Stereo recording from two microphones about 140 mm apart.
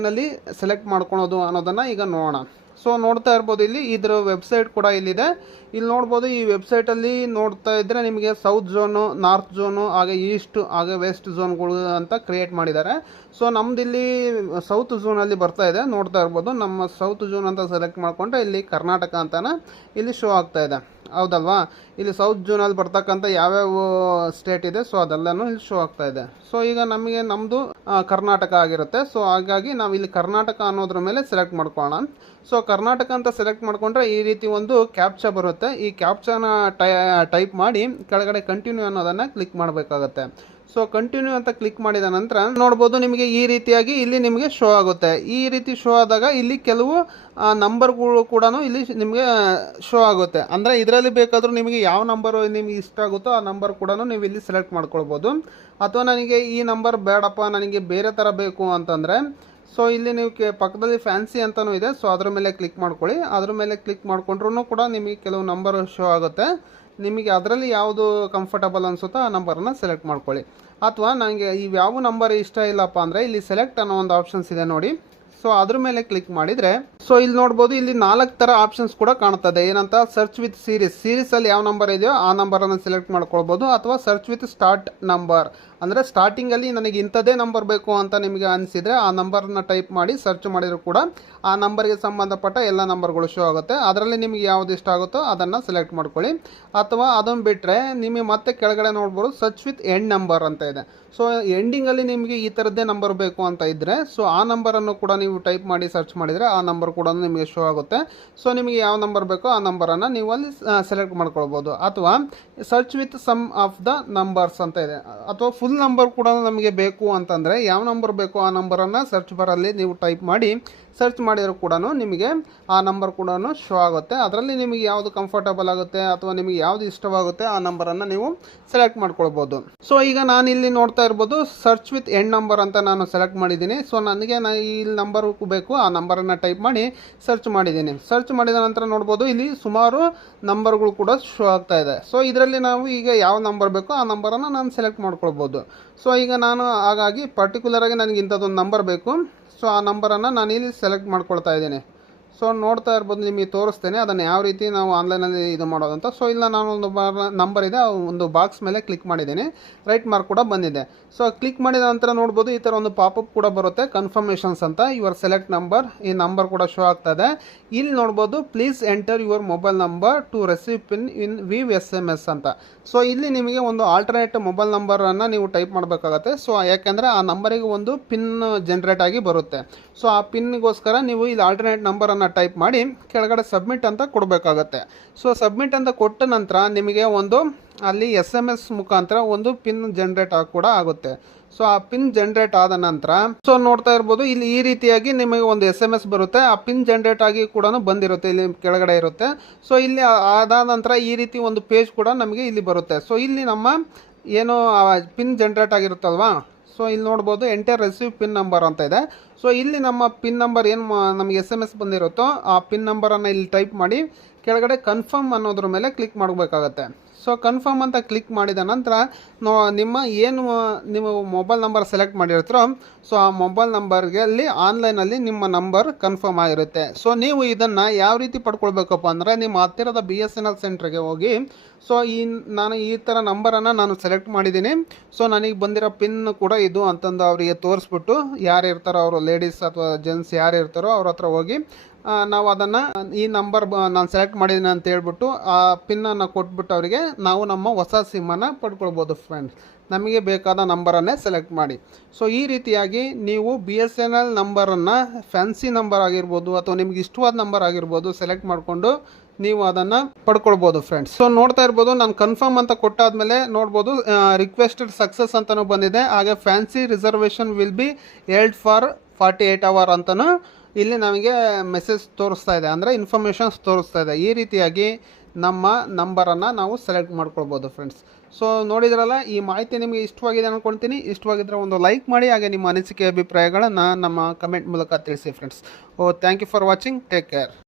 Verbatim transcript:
ನಲ್ಲಿ ಸೆಲೆಕ್ಟ್ ಮಾಡ್ಕೊಳೋದು ಅನ್ನೋದನ್ನು ಈಗ ನೋಡೋಣ. ಸೊ ನೋಡ್ತಾ ಇರ್ಬೋದು ಇಲ್ಲಿ ಇದರ ವೆಬ್ಸೈಟ್ ಕೂಡ ಇಲ್ಲಿದೆ. ಇಲ್ಲಿ ನೋಡ್ಬೋದು ಈ ವೆಬ್ಸೈಟಲ್ಲಿ ನೋಡ್ತಾ ಇದ್ದರೆ ನಿಮಗೆ ಸೌತ್ ಝೋನು, ನಾರ್ತ್ ಝೋನು, ಹಾಗೆ ಈಸ್ಟ್ ಹಾಗೆ ವೆಸ್ಟ್ ಝೋನ್ಗಳು ಅಂತ ಕ್ರಿಯೇಟ್ ಮಾಡಿದ್ದಾರೆ. ಸೊ ನಮ್ದು ಇಲ್ಲಿ ಸೌತ್ ಝೋನಲ್ಲಿ ಬರ್ತಾ ಇದೆ, ನೋಡ್ತಾ ಇರ್ಬೋದು. ನಮ್ಮ ಸೌತ್ ಝೋನ್ ಅಂತ ಸೆಲೆಕ್ಟ್ ಮಾಡಿಕೊಂಡ್ರೆ ಇಲ್ಲಿ ಕರ್ನಾಟಕ ಅಂತಾನೆ ಇಲ್ಲಿ ಶೋ ಆಗ್ತಾ ಇದೆ, ಹೌದಲ್ವಾ. ಇಲ್ಲಿ ಸೌತ್ ಝೋನಲ್ಲಿ ಬರ್ತಕ್ಕಂಥ ಯಾವ್ಯಾವ ಸ್ಟೇಟ್ ಇದೆ ಸೊ ಅದೆಲ್ಲನೂ ಇಲ್ಲಿ ಶೋ ಆಗ್ತಾ ಇದೆ. ಸೊ ಈಗ ನಮಗೆ ನಮ್ಮದು ಕರ್ನಾಟಕ ಆಗಿರುತ್ತೆ. ಸೊ ಹಾಗಾಗಿ ನಾವು ಇಲ್ಲಿ ಕರ್ನಾಟಕ ಅನ್ನೋದ್ರ ಮೇಲೆ ಸೆಲೆಕ್ಟ್ ಮಾಡ್ಕೊಳ್ಳೋಣ. ಸೊ ಕರ್ನಾಟಕ ಅಂತ ಸೆಲೆಕ್ಟ್ ಮಾಡಿಕೊಂಡ್ರೆ ಈ ರೀತಿ ಒಂದು ಕ್ಯಾಪ್ಚಾ ಬರುತ್ತೆ. ಈ ಕ್ಯಾಪ್ಚಾನ ಟೈ ಟೈಪ್ ಮಾಡಿ ಕೆಳಗಡೆ ಕಂಟಿನ್ಯೂ ಅನ್ನೋದನ್ನು ಕ್ಲಿಕ್ ಮಾಡಬೇಕಾಗತ್ತೆ. ಸೊ ಕಂಟಿನ್ಯೂ ಅಂತ ಕ್ಲಿಕ್ ಮಾಡಿದ ನಂತರ ನೋಡ್ಬೋದು ನಿಮಗೆ ಈ ರೀತಿಯಾಗಿ ಇಲ್ಲಿ ನಿಮಗೆ ಶೋ ಆಗುತ್ತೆ. ಈ ರೀತಿ ಶೋ ಆದಾಗ ಇಲ್ಲಿ ಕೆಲವು ನಂಬರ್ಗಳು ಕೂಡ ಇಲ್ಲಿ ನಿಮಗೆ ಶೋ ಆಗುತ್ತೆ. ಅಂದರೆ ಇದರಲ್ಲಿ ಬೇಕಾದರೂ ನಿಮಗೆ ಯಾವ ನಂಬರು ನಿಮಗೆ ಇಷ್ಟ ಆಗುತ್ತೋ ಆ ನಂಬರ್ ಕೂಡ ನೀವು ಇಲ್ಲಿ ಸೆಲೆಕ್ಟ್ ಮಾಡ್ಕೊಳ್ಬೋದು. ಅಥವಾ ನನಗೆ ಈ ನಂಬರ್ ಬೇಡಪ್ಪ, ನನಗೆ ಬೇರೆ ಥರ ಬೇಕು ಅಂತಂದರೆ ಸೊ ಇಲ್ಲಿ ನೀವು ಕೆ ಪಕ್ಕದಲ್ಲಿ ಫ್ಯಾನ್ಸಿ ಅಂತಲೂ ಇದೆ. ಸೊ ಅದ್ರ ಮೇಲೆ ಕ್ಲಿಕ್ ಮಾಡ್ಕೊಳ್ಳಿ. ಅದ್ರ ಮೇಲೆ ಕ್ಲಿಕ್ ಮಾಡ್ಕೊಂಡ್ರೂ ಕೂಡ ನಿಮಗೆ ಕೆಲವು ನಂಬರ್ ಶೋ ಆಗುತ್ತೆ. ನಿಮಗೆ ಅದರಲ್ಲಿ ಯಾವುದು ಕಂಫರ್ಟಬಲ್ ಅನಿಸುತ್ತೋ ಆ ನಂಬರನ್ನು ಸೆಲೆಕ್ಟ್ ಮಾಡ್ಕೊಳ್ಳಿ. ಅಥವಾ ನನಗೆ ಇವು ಯಾವ ನಂಬರ್ ಇಷ್ಟ ಇಲ್ಲಪ್ಪ ಅಂದರೆ ಇಲ್ಲಿ ಸೆಲೆಕ್ಟ್ ಅನ್ನೋ ಒಂದು ಆಪ್ಷನ್ಸ್ ಇದೆ ನೋಡಿ. ಸೊ ಅದ್ರ ಮೇಲೆ ಕ್ಲಿಕ್ ಮಾಡಿದರೆ ಸೊ ಇಲ್ಲಿ ನೋಡ್ಬೋದು ಇಲ್ಲಿ ನಾಲ್ಕು ಥರ ಆಪ್ಷನ್ಸ್ ಕೂಡ ಕಾಣ್ತದೆ. ಏನಂತ ಸರ್ಚ್ ವಿತ್ ಸೀರೀಸ್, ಸೀರೀಸಲ್ಲಿ ಯಾವ ನಂಬರ್ ಇದೆಯೋ ಆ ನಂಬರನ್ನು ಸೆಲೆಕ್ಟ್ ಮಾಡ್ಕೊಳ್ಬೋದು. ಅಥವಾ ಸರ್ಚ್ ವಿತ್ ಸ್ಟಾರ್ಟ್ ನಂಬರ್, ಅಂದರೆ ಸ್ಟಾರ್ಟಿಂಗಲ್ಲಿ ನನಗೆ ಇಂಥದ್ದೇ ನಂಬರ್ ಬೇಕು ಅಂತ ನಿಮಗೆ ಅನಿಸಿದರೆ ಆ ನಂಬರನ್ನ ಟೈಪ್ ಮಾಡಿ ಸರ್ಚ್ ಮಾಡಿದರೂ ಕೂಡ ಆ ನಂಬರ್ಗೆ ಸಂಬಂಧಪಟ್ಟ ಎಲ್ಲ ನಂಬರ್ಗಳು ಶೋ ಆಗುತ್ತೆ. ಅದರಲ್ಲಿ ನಿಮಗೆ ಯಾವುದು ಇಷ್ಟ ಆಗುತ್ತೋ ಅದನ್ನು ಸೆಲೆಕ್ಟ್ ಮಾಡ್ಕೊಳ್ಳಿ. ಅಥವಾ ಅದನ್ನು ಬಿಟ್ಟರೆ ನಿಮಗೆ ಮತ್ತೆ ಕೆಳಗಡೆ ನೋಡ್ಬೋದು ಸರ್ಚ್ ವಿತ್ ಎಂಡ್ ನಂಬರ್ ಅಂತ ಇದೆ. ಸೊ ಎಂಡಿಂಗಲ್ಲಿ ನಿಮಗೆ ಈ ಥರದ್ದೇ ನಂಬರ್ ಬೇಕು ಅಂತ ಇದ್ದರೆ ಸೊ ಆ ನಂಬರನ್ನು ಕೂಡ ನೀವು ಟೈಪ್ ಮಾಡಿ ಸರ್ಚ್ ಮಾಡಿದರೆ ಆ ನಂಬರ್ ಕೂಡ ನಿಮಗೆ ಶೋ ಆಗುತ್ತೆ. ಸೊ ನಿಮಗೆ ಯಾವ ನಂಬರ್ ಬೇಕೋ ಆ ನಂಬರನ್ನು ನೀವು ಅಲ್ಲಿ ಸೆಲೆಕ್ಟ್ ಮಾಡ್ಕೊಳ್ಬೋದು. ಅಥವಾ search with some of the numbers ಅಂತ ಇದೆ. ಅಥವಾ ಫುಲ್ ನಂಬರ್ ಕೂಡ ನಮಗೆ ಬೇಕು ಅಂತಂದರೆ ಯಾವ ನಂಬರ್ ಬೇಕೋ ಆ ನಂಬರನ್ನು ಸರ್ಚ್ ಬಾರಲ್ಲಿ ನೀವು ಟೈಪ್ ಮಾಡಿ ಸರ್ಚ್ ಮಾಡಿದರೂ ಕೂಡ ನಿಮಗೆ ಆ ನಂಬರ್ ಕೂಡ ಶೋ ಆಗುತ್ತೆ. ಅದರಲ್ಲಿ ನಿಮಗೆ ಯಾವುದು ಕಂಫರ್ಟಬಲ್ ಆಗುತ್ತೆ ಅಥವಾ ನಿಮಗೆ ಯಾವುದು ಇಷ್ಟವಾಗುತ್ತೆ ಆ ನಂಬರನ್ನು ನೀವು ಸೆಲೆಕ್ಟ್ ಮಾಡ್ಕೊಳ್ಬೋದು. ಸೊ ಈಗ ನಾನು ಇಲ್ಲಿ ನೋಡ್ತಾ ಇರ್ಬೋದು ಸರ್ಚ್ ವಿತ್ ಎಂಡ್ ನಂಬರ್ ಅಂತ ನಾನು ಸೆಲೆಕ್ಟ್ ಮಾಡಿದ್ದೀನಿ. ಸೊ ನನಗೆ ನಾನು ಈ ನಂಬರ್ ಬೇಕು ಆ ನಂಬರನ್ನು ಟೈಪ್ ಮಾಡಿ ಸರ್ಚ್ ಮಾಡಿದ್ದೀನಿ. ಸರ್ಚ್ ಮಾಡಿದ ನಂತರ ನೋಡ್ಬೋದು ಇಲ್ಲಿ ಸುಮಾರು ನಂಬರ್ಗಳು ಕೂಡ ಶೋ ಆಗ್ತಾ ಇದೆ. ಸೊ ಇದರಲ್ಲಿ ನಾವು ಈಗ ಯಾವ ನಂಬರ್ ಬೇಕೋ ಆ ನಂಬರನ್ನು ನಾನು ಸೆಲೆಕ್ಟ್ ಮಾಡ್ಕೊಳ್ಬೋದು. ಸೊ ಈಗ ನಾನು ಹಾಗಾಗಿ ಪರ್ಟಿಕ್ಯುಲರಾಗಿ ನನಗೆ ಇಂಥದ್ದೊಂದು ನಂಬರ್ ಬೇಕು. ಸೊ ಆ ನಂಬರನ್ನು ನಾನು ಇಲ್ಲಿ ಸೆಲೆಕ್ಟ್ ಮಾಡ್ಕೊಳ್ತಾ ಇದ್ದೀನಿ. ಸೊ ನೋಡ್ತಾ ಇರ್ಬೋದು, ನಿಮಗೆ ತೋರಿಸ್ತೇನೆ ಅದನ್ನು ಯಾವ ರೀತಿ ನಾವು ಆನ್ಲೈನಲ್ಲಿ ಇದು ಮಾಡೋದಂತ. ಸೊ ಇಲ್ಲ ನಾನು ಒಂದು ನಂಬರ್ ಇದೆ, ಒಂದು ಬಾಕ್ಸ್ ಮೇಲೆ ಕ್ಲಿಕ್ ಮಾಡಿದ್ದೀನಿ, ರೈಟ್ ಮಾರ್ಕ್ ಕೂಡ ಬಂದಿದೆ. ಸೊ ಕ್ಲಿಕ್ ಮಾಡಿದ ನಂತರ ನೋಡ್ಬೋದು ಈ ಥರ ಒಂದು ಪಾಪಪ್ ಕೂಡ ಬರುತ್ತೆ, ಕನ್ಫರ್ಮೇಷನ್ಸ್ ಅಂತ. ಯುವರ್ ಸೆಲೆಕ್ಟ್ ನಂಬರ್, ಈ ನಂಬರ್ ಕೂಡ ಶೋ ಆಗ್ತದೆ. ಇಲ್ಲಿ ನೋಡ್ಬೋದು please enter your mobile number two receive pin in view S M S ಅಂತ. ಸೊ ಇಲ್ಲಿ ನಿಮಗೆ ಒಂದು ಆಲ್ಟರ್ನೇಟ್ ಮೊಬೈಲ್ ನಂಬರನ್ನು ನೀವು ಟೈಪ್ ಮಾಡಬೇಕಾಗತ್ತೆ. ಸೊ ಯಾಕೆಂದರೆ ಆ ನಂಬರಿಗೆ ಒಂದು ಪಿನ್ ಜನ್ರೇಟ್ ಆಗಿ ಬರುತ್ತೆ. ಸೊ ಆ ಪಿನ್ಗೋಸ್ಕರ ನೀವು ಇಲ್ಲಿ ಆಲ್ಟರ್ನೇಟ್ ನಂಬರನ್ನು ಟೈಪ್ ಮಾಡಿ ಕೆಳಗಡೆ ಸಬ್ಮಿಟ್ ಅಂತ ಕೊಡಬೇಕಾಗತ್ತೆ. ಸೊ ಸಬ್ಮಿಟ್ ಅಂತ ಕೊಟ್ಟ ನಂತರ ನಿಮಗೆ ಒಂದು ಅಲ್ಲಿ ಎಸ್ ಎಮ್ ಎಸ್ ಮುಖಾಂತರ ಒಂದು ಪಿನ್ ಜನ್ರೇಟ್ ಕೂಡ ಆಗುತ್ತೆ. ಸೊ ಆ ಪಿನ್ ಜನ್ರೇಟ್ ಆದ ನಂತರ ಸೊ ನೋಡ್ತಾ ಇರ್ಬೋದು ಇಲ್ಲಿ ಈ ರೀತಿಯಾಗಿ ನಿಮಗೆ ಒಂದು ಎಸ್ ಎಮ್ ಎಸ್ ಬರುತ್ತೆ. ಆ ಪಿನ್ ಜನ್ರೇಟ್ ಆಗಿ ಕೂಡ ಬಂದಿರುತ್ತೆ, ಇಲ್ಲಿ ಕೆಳಗಡೆ ಇರುತ್ತೆ. ಸೊ ಇಲ್ಲಿ ಆದ ನಂತರ ಈ ರೀತಿ ಒಂದು ಪೇಜ್ ಕೂಡ ನಮಗೆ ಇಲ್ಲಿ ಬರುತ್ತೆ. ಸೊ ಇಲ್ಲಿ ನಮ್ಮ ಏನು ಪಿನ್ ಜನ್ರೇಟ್ ಆಗಿರುತ್ತಲ್ವಾ, ಸೊ ಇಲ್ಲಿ ನೋಡ್ಬೋದು ಎಂಟರ್ ರಿಸೀವ್ ಪಿನ್ ನಂಬರ್ ಅಂತ ಇದೆ. ಸೊ ಇಲ್ಲಿ ನಮ್ಮ ಪಿನ್ ನಂಬರ್ ಏನು ನಮಗೆ ಎಸ್ ಎಮ್ ಎಸ್ ಬಂದಿರುತ್ತೋ ಆ ಪಿನ್ ನಂಬರನ್ನು ಇಲ್ಲಿ ಟೈಪ್ ಮಾಡಿ ಕೆಳಗಡೆ ಕನ್ಫರ್ಮ್ ಅನ್ನೋದ್ರ ಮೇಲೆ ಕ್ಲಿಕ್ ಮಾಡಬೇಕಾಗತ್ತೆ. ಸೊ ಕನ್ಫರ್ಮ್ ಅಂತ ಕ್ಲಿಕ್ ಮಾಡಿದ ನಂತರ ನೋ ನಿಮ್ಮ ಏನು ನೀವು ಮೊಬೈಲ್ ನಂಬರ್ ಸೆಲೆಕ್ಟ್ ಮಾಡಿರ್ತೀರೋ ಸೊ ಆ ಮೊಬೈಲ್ ನಂಬರ್ಗೆ ಅಲ್ಲಿ ಆನ್ಲೈನಲ್ಲಿ ನಿಮ್ಮ ನಂಬರ್ ಕನ್ಫರ್ಮ್ ಆಗಿರುತ್ತೆ. ಸೊ ನೀವು ಇದನ್ನು ಯಾವ ರೀತಿ ಪಡ್ಕೊಳ್ಬೇಕಪ್ಪ ಅಂದರೆ ನಿಮ್ಮ ಹತ್ತಿರದ ಬಿ ಎಸ್ ಎನ್ ಎಲ್ ಸೆಂಟ್ರಿಗೆ ಹೋಗಿ ಸೊ ಈ ನಾನು ಈ ಥರ ನಂಬರನ್ನು ನಾನು ಸೆಲೆಕ್ಟ್ ಮಾಡಿದ್ದೀನಿ, ಸೊ ನನಗೆ ಬಂದಿರೋ ಪಿನ್ ಕೂಡ ಇದು ಅಂತಂದು ಅವರಿಗೆ ತೋರಿಸ್ಬಿಟ್ಟು ಯಾರು ಇರ್ತಾರೋ ಅವರು ಲೇಡೀಸ್ ಅಥವಾ ಜೆಂಟ್ಸ್ ಯಾರು ಇರ್ತಾರೋ ಅವ್ರ ಹತ್ರ ಹೋಗಿ ನಾವು ಅದನ್ನು ಈ ನಂಬರ್ ನಾನು ಸೆಲೆಕ್ಟ್ ಮಾಡಿದ್ದೀನಿ ಅಂತ ಹೇಳ್ಬಿಟ್ಟು ಆ ಪಿನ್ನನ್ನು ಕೊಟ್ಬಿಟ್ಟು ಅವರಿಗೆ ನಾವು ನಮ್ಮ ಹೊಸ ಸಿಮ್ಮನ್ನು ಪಡ್ಕೊಳ್ಬೋದು ಫ್ರೆಂಡ್ಸ್, ನಮಗೆ ಬೇಕಾದ ನಂಬರನ್ನೇ ಸೆಲೆಕ್ಟ್ ಮಾಡಿ. ಸೊ ಈ ರೀತಿಯಾಗಿ ನೀವು ಬಿ ಎಸ್ ಎನ್ ಎಲ್ ನಂಬರನ್ನು ಫ್ಯಾನ್ಸಿ ನಂಬರ್ ಆಗಿರ್ಬೋದು ಅಥವಾ ನಿಮ್ಗೆ ಇಷ್ಟವಾದ ನಂಬರ್ ಆಗಿರ್ಬೋದು ಸೆಲೆಕ್ಟ್ ಮಾಡಿಕೊಂಡು ನೀವು ಅದನ್ನು ಪಡ್ಕೊಳ್ಬೋದು ಫ್ರೆಂಡ್ಸ್. ಸೊ ನೋಡ್ತಾ ಇರ್ಬೋದು ನಾನು ಕನ್ಫರ್ಮ್ ಅಂತ ಕೊಟ್ಟಾದ್ಮೇಲೆ ನೋಡ್ಬೋದು ರಿಕ್ವೆಸ್ಟೆಡ್ ಸಕ್ಸಸ್ ಅಂತಲೂ ಬಂದಿದೆ. ಹಾಗೆ fancy reservation will be held for forty eight hour ಅಂತಲೂ ಇಲ್ಲಿ ನಮಗೆ ಮೆಸೇಜ್ ತೋರಿಸ್ತಾ ಇದೆ, ಅಂದರೆ ಇನ್ಫಾರ್ಮೇಷನ್ಸ್ ತೋರಿಸ್ತಾ ಇದೆ. ಈ ರೀತಿಯಾಗಿ ನಮ್ಮ ನಂಬರನ್ನು ನಾವು ಸೆಲೆಕ್ಟ್ ಮಾಡ್ಕೊಳ್ಬೋದು ಫ್ರೆಂಡ್ಸ್. ಸೊ ನೋಡಿದ್ರಲ್ಲ, ಈ ಮಾಹಿತಿ ನಿಮಗೆ ಇಷ್ಟವಾಗಿದೆ ಅಂದ್ಕೊಳ್ತೀನಿ. ಇಷ್ಟವಾಗಿದ್ದರೆ ಒಂದು ಲೈಕ್ ಮಾಡಿ, ಹಾಗೆ ನಿಮ್ಮ ಅನಿಸಿಕೆ ಅಭಿಪ್ರಾಯಗಳನ್ನು ನಮ್ಮ ಕಮೆಂಟ್ ಮೂಲಕ ತಿಳಿಸಿ friends. O thank you for watching, take care.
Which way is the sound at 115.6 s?
70° right (ahead or behind).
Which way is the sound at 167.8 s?
35° right (ahead or behind).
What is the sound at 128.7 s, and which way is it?
A woman's voice, 50° right (ahead or behind).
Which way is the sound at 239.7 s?
45° right (ahead or behind).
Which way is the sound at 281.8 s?
65° right (ahead or behind).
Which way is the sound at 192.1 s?
45° right (ahead or behind).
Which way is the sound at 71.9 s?
35° right (ahead or behind).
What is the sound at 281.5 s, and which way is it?
Speech, 50° right (ahead or behind).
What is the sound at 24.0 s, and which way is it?
Speech, 35° right (ahead or behind).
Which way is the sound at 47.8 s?
40° right (ahead or behind).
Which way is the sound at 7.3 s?
25° right (ahead or behind).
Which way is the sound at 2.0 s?
30° right (ahead or behind).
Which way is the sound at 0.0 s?
40° right (ahead or behind).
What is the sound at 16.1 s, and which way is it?
Speech, 40° right (ahead or behind).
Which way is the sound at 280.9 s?
65° right (ahead or behind).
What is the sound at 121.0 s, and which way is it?
Speech, 35° right (ahead or behind).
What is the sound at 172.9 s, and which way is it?
A man's voice, 25° right (ahead or behind).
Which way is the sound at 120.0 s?
50° right (ahead or behind).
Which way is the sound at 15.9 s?
30° right (ahead or behind).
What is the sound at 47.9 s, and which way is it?
Speech, 40° right (ahead or behind).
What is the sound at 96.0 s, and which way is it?
Speech, 40° right (ahead or behind).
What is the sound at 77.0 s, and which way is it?
Speech, 40° right (ahead or behind).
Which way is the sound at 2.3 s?
45° right (ahead or behind).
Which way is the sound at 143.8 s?
35° right (ahead or behind).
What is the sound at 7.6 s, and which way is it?
Speech, 40° right (ahead or behind).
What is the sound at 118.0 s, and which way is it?
Speech, 60° right (ahead or behind).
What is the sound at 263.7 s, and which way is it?
Speech, 50° right (ahead or behind).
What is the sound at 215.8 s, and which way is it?
A man's voice, 45° right (ahead or behind).